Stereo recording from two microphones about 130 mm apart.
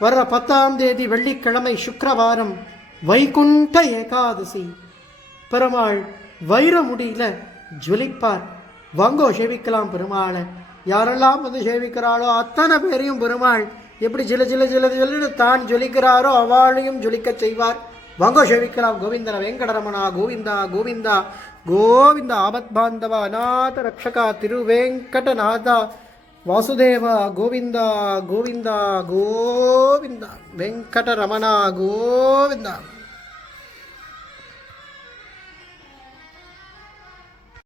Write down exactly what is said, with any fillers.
வர்ற பத்தாம் தேதி வெள்ளிக்கிழமை சுக்கிரவாரம் வைகுண்ட ஏகாதசி. பெருமாள் வைர முடியில ஜொலிப்பார். வாங்கோ சேவிக்கலாம் பெருமாளை. யாரெல்லாம் வந்து சேவிக்கிறாளோ அத்தனை பேரையும் பெருமாள் எப்படி ஜில ஜில ஜில ஜில்லுன்னு தான் ஜொலிக்கிறாரோ அவளையும் ஜொலிக்க செய்வார். வாங்கோ சேவிக்கலாம். கோவிந்தன வெங்கடரமணா கோவிந்தா கோவிந்தா கோவிந்தா. ஆபத் பாந்தவா அநாத ரக்ஷகா திருவேங்கடநாதா வாசுதேவா கோவிந்தா கோவிந்தா கோவிந்தா. வெங்கடரமணா கோவிந்தா.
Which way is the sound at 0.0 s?
25° left (ahead or behind).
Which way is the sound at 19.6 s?
20° left (ahead or behind).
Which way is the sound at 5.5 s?
20° left (ahead or behind).